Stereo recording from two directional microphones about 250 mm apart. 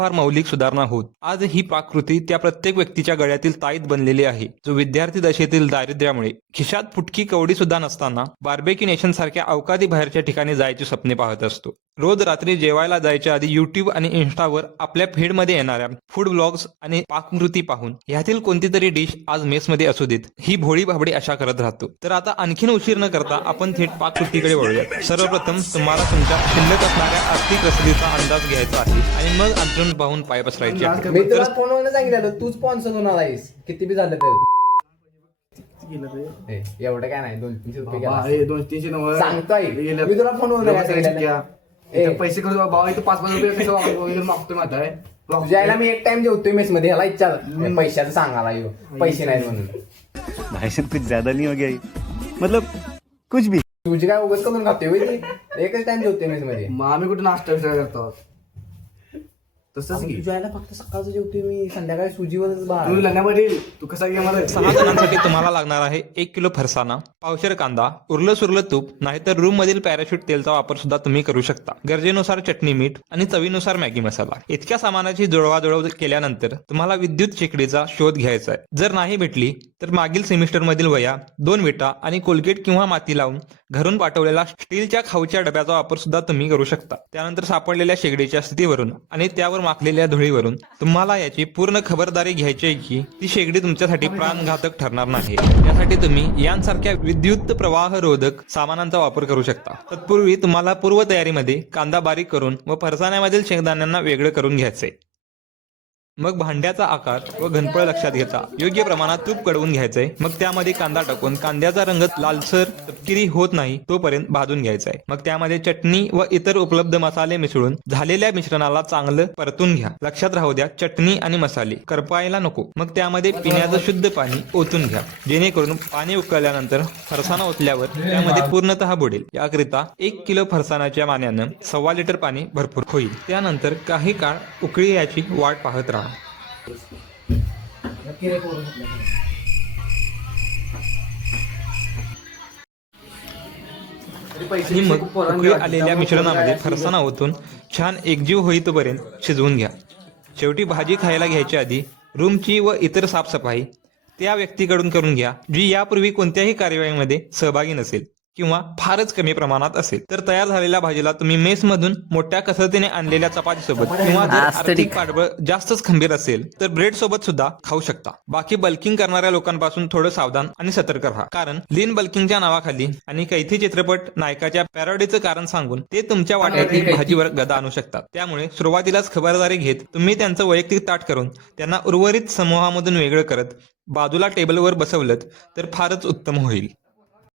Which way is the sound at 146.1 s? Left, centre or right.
Right.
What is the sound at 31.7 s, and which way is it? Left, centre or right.
A man's voice, centre.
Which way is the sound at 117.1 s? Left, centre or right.
Right.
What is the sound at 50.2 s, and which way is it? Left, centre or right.
Speech, centre.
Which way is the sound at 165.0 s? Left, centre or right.
Right.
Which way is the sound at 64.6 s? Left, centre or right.
Right.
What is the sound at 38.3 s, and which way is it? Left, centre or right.
A man's voice, centre.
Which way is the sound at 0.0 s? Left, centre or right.
Right.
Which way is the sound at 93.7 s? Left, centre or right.
Right.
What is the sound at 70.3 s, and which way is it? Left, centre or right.
A man's voice, right.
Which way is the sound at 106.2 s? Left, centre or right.
Right.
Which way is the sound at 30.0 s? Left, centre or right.
Right.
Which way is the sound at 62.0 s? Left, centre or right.
Centre.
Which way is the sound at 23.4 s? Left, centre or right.
Right.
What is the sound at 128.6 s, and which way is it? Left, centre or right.
A man's voice, right.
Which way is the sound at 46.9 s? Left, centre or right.
Centre.